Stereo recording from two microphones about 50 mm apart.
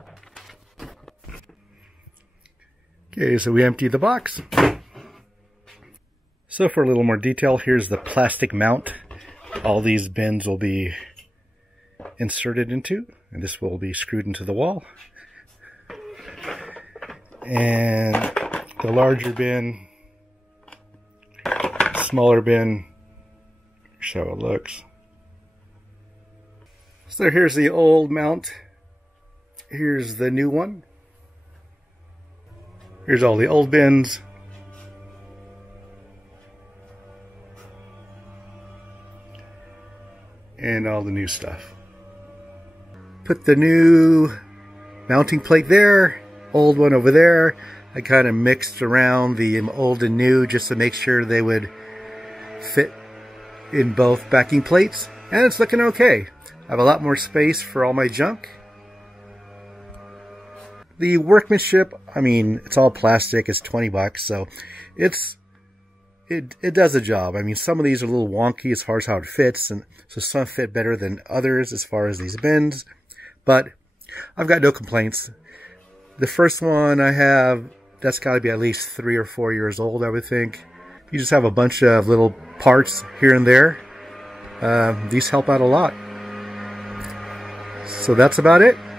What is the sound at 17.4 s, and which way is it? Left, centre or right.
Speech, right.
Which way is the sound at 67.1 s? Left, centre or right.
Right.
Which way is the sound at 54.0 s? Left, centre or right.
Centre.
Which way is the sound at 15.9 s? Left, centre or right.
Centre.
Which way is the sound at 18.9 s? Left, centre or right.
Right.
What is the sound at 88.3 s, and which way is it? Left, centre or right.
Speech, right.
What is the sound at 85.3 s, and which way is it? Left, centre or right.
Speech, right.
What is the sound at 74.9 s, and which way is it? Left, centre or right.
Speech, right.